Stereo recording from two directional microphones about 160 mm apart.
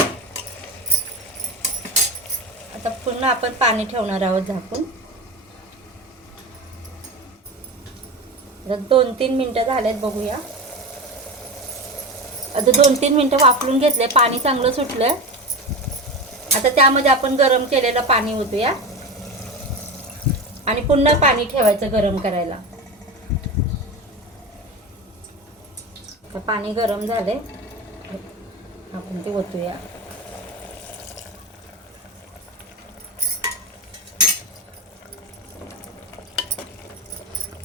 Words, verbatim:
आता पुन्हा आपण पाणी ठेवणार आहोत झाकून. दोन तीन मिनटं झालेत बघूया. आता दोन तीन मिनटं वाफलून घेतले, पाणी चांगलं सुटलं. आता त्यामध्ये आपण गरम केलेलं पाणी ओतूया आणि पुन्हा पाणी ठेवायचं गरम करायला. आता पाणी गरम झाले, आपण ते ओतूया.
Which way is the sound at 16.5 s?
40° right (ahead or behind).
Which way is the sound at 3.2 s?
45° right (ahead or behind).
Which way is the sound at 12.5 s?
40° right (ahead or behind).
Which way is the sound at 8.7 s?
35° right (ahead or behind).